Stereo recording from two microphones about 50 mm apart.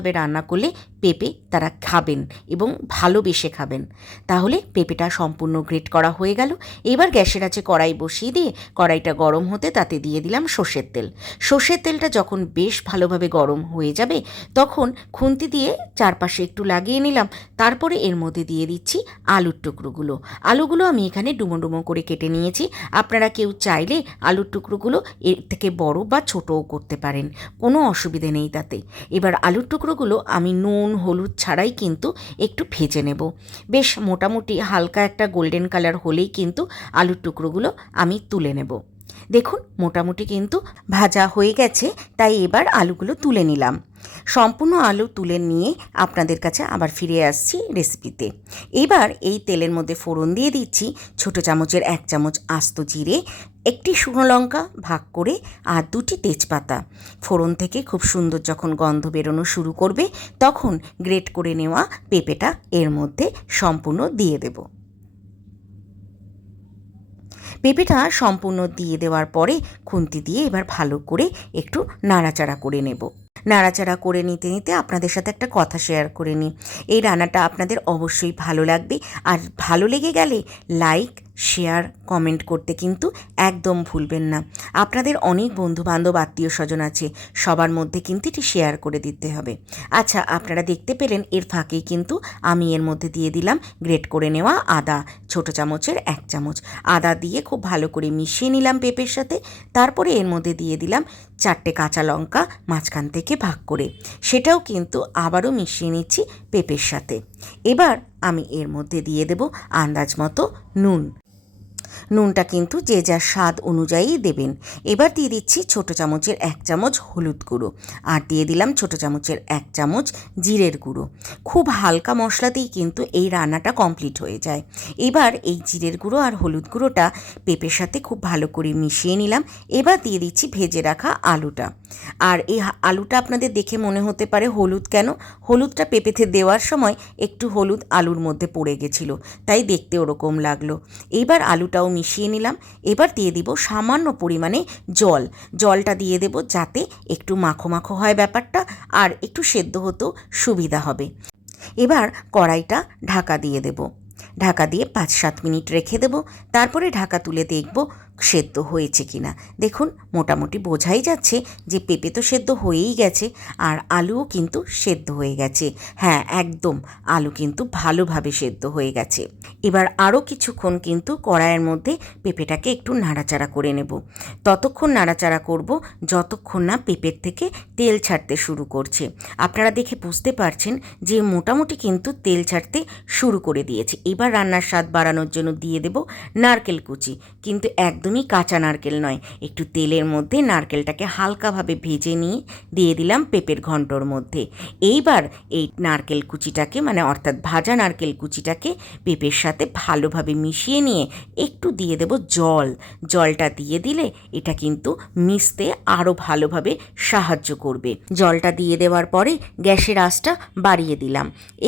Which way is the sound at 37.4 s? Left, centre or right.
Left.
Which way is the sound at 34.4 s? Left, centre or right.
Left.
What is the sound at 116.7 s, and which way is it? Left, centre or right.
Speech, left.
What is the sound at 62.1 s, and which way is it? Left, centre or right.
Speech, left.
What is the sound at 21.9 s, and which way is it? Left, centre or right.
A woman's voice, left.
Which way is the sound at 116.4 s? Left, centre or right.
Left.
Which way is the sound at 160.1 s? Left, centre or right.
Centre.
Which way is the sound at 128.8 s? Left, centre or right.
Left.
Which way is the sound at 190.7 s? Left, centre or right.
Left.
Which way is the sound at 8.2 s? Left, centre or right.
Centre.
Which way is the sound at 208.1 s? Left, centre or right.
Left.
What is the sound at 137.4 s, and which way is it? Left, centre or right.
Speech, left.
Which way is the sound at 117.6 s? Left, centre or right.
Left.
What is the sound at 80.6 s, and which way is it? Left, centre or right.
A woman's voice, left.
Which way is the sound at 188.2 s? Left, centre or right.
Left.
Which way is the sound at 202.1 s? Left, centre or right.
Centre.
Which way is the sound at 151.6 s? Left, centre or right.
Left.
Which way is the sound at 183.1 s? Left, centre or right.
Left.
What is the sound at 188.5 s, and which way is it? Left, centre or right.
Speech, centre.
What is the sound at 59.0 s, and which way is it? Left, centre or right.
Speech, left.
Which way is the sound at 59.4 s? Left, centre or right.
Left.